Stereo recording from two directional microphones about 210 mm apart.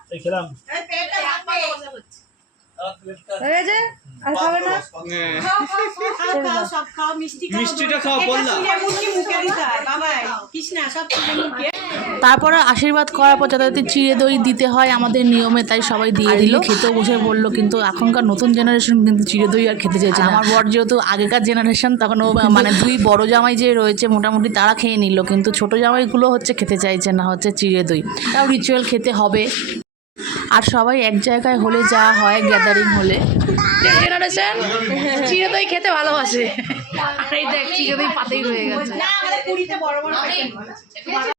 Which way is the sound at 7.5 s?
40° left (ahead or behind).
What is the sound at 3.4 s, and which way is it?
A woman's voice, 40° right (ahead or behind).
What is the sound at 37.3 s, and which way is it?
A woman's voice, 10° right (ahead or behind).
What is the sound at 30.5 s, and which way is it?
A child's voice, 50° right (ahead or behind).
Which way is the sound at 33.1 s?
50° right (ahead or behind).